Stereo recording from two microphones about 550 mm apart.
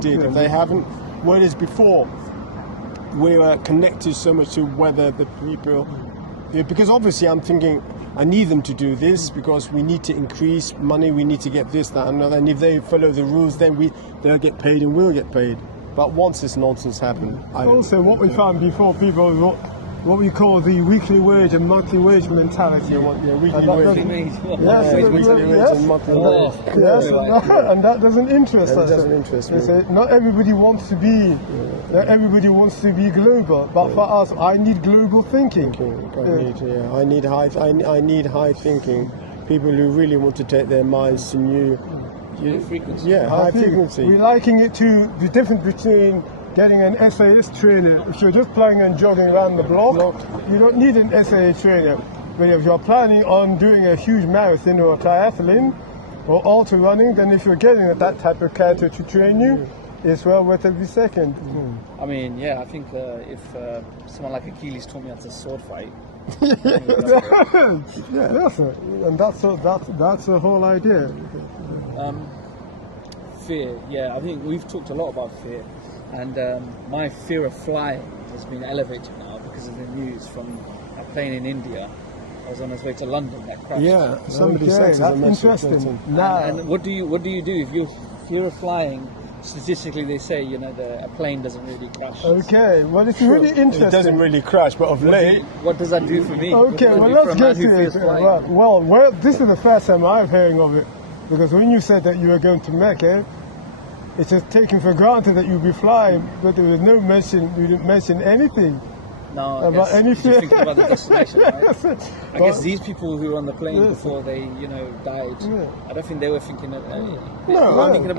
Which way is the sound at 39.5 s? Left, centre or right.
Right.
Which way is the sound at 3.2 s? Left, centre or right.
Right.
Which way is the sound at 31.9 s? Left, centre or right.
Left.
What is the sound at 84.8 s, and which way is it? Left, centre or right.
Speech, left.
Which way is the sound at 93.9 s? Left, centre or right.
Right.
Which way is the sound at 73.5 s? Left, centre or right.
Centre.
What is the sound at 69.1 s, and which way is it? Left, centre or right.
A man's voice, left.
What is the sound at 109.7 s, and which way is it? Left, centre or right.
Speech, left.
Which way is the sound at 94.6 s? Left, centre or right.
Right.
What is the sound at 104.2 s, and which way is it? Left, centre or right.
Speech, left.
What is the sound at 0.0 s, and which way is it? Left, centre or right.
Speech, right.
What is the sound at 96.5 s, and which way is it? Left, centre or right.
Speech, left.